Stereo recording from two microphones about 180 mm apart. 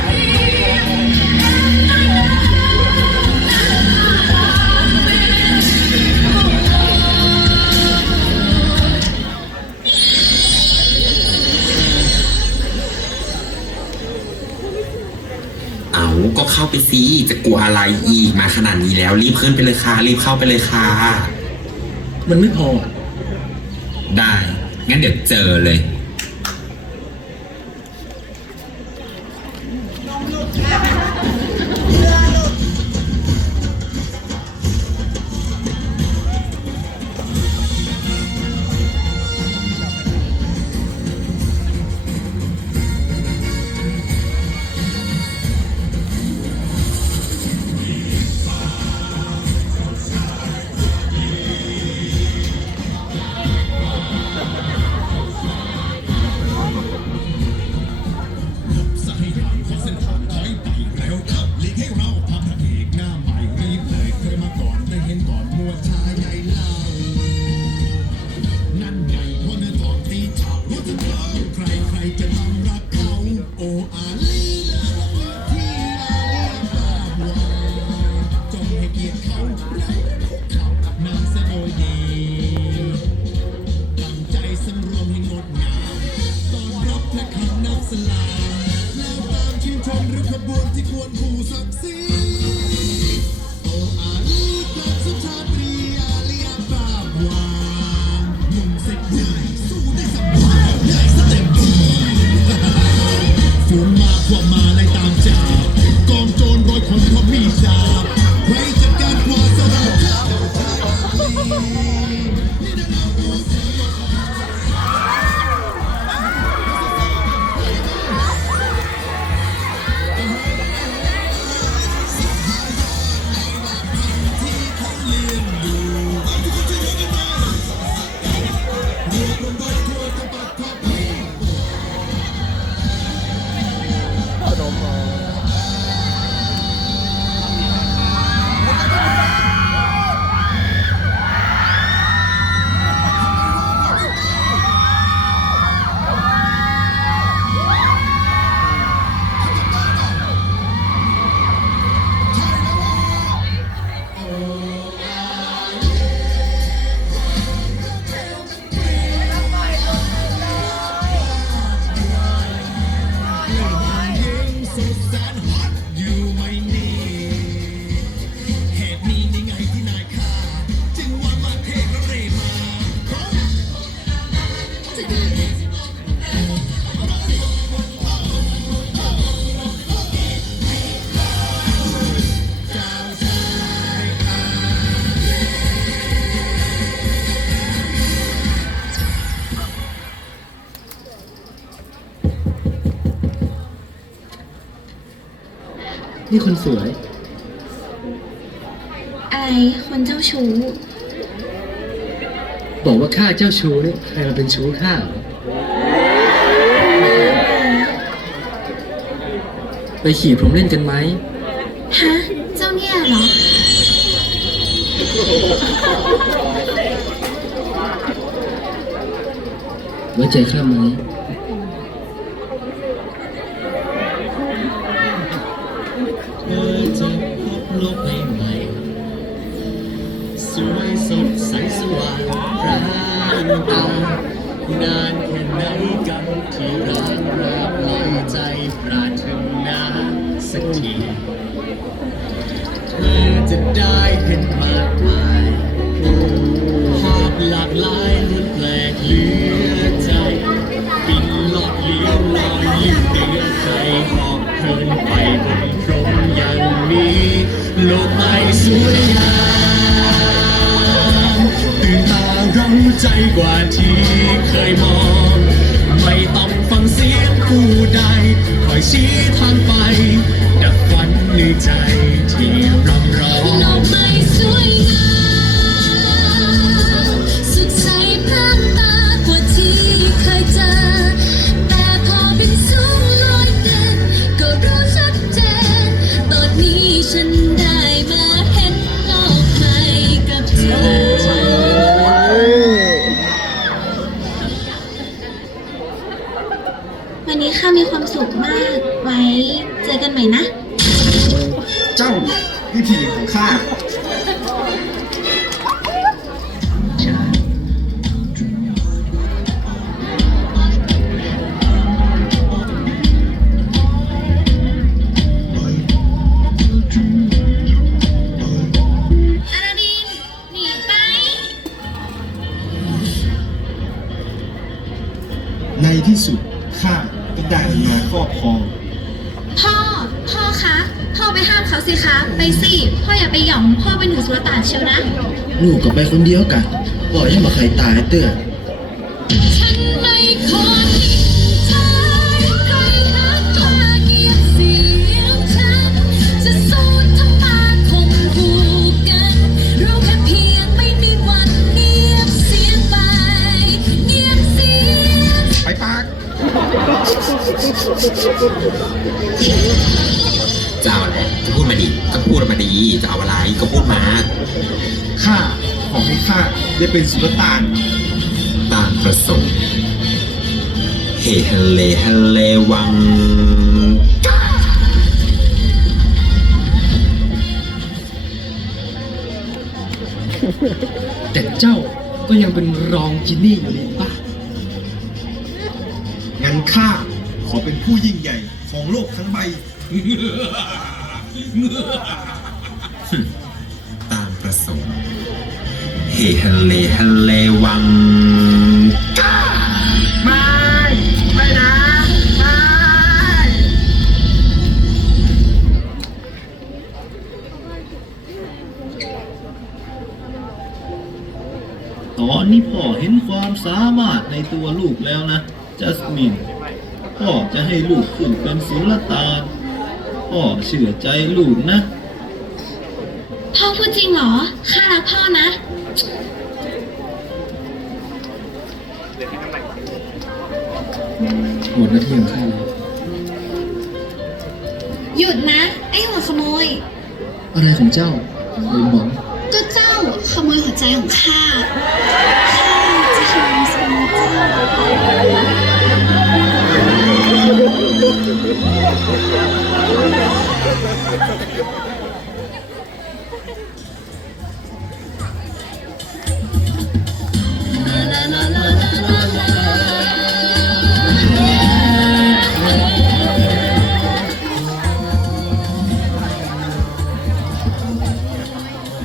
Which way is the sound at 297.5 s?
25° left (ahead or behind).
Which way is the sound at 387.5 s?
40° left (ahead or behind).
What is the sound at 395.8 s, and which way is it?
Speech, 40° left (ahead or behind).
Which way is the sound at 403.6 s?
25° left (ahead or behind).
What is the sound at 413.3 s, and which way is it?
Speech, 30° left (ahead or behind).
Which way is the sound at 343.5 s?
20° left (ahead or behind).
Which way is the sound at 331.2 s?
20° left (ahead or behind).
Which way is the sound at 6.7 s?
15° right (ahead or behind).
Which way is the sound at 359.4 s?
25° left (ahead or behind).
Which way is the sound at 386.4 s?
45° left (ahead or behind).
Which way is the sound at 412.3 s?
30° left (ahead or behind).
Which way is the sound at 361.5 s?
25° left (ahead or behind).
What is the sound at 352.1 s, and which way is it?
Music, 20° left (ahead or behind).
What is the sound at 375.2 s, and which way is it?
Music, 25° left (ahead or behind).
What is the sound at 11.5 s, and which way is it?
Train, 15° right (ahead or behind).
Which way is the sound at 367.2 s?
30° left (ahead or behind).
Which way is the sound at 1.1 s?
15° left (ahead or behind).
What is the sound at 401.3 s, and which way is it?
Child singing, 25° left (ahead or behind).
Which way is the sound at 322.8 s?
30° left (ahead or behind).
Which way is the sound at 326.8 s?
40° left (ahead or behind).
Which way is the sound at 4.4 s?
15° left (ahead or behind).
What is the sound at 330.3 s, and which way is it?
Music, 20° left (ahead or behind).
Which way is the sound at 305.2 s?
10° left (ahead or behind).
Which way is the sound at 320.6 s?
30° left (ahead or behind).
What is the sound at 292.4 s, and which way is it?
Vehicle, 10° right (ahead or behind).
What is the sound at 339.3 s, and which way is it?
Music, 25° left (ahead or behind).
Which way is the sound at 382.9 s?
30° left (ahead or behind).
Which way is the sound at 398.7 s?
40° left (ahead or behind).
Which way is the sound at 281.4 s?
15° left (ahead or behind).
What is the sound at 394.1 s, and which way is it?
Music, 40° left (ahead or behind).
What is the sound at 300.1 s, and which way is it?
Music, 25° left (ahead or behind).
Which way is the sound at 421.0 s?
30° left (ahead or behind).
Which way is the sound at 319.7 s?
30° left (ahead or behind).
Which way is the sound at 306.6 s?
25° left (ahead or behind).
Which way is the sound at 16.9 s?
15° left (ahead or behind).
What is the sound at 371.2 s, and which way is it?
Music, 35° left (ahead or behind).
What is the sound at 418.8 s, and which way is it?
Speech, 30° left (ahead or behind).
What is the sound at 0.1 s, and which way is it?
Music, 15° right (ahead or behind).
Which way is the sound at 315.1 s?
30° left (ahead or behind).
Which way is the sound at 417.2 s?
30° left (ahead or behind).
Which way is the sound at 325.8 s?
45° left (ahead or behind).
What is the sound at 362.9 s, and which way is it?
Speech, 20° left (ahead or behind).